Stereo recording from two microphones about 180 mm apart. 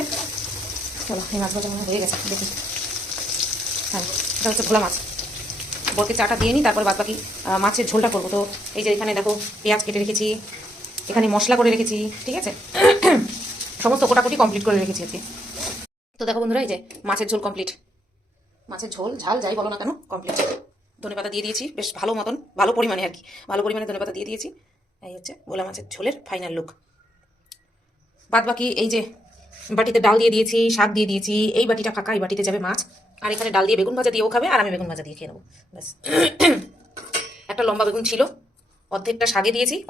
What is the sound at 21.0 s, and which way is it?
A woman's voice, centre (ahead or behind).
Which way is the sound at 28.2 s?
5° left (ahead or behind).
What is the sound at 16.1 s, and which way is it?
Sizzle, centre (ahead or behind).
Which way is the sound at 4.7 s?
5° right (ahead or behind).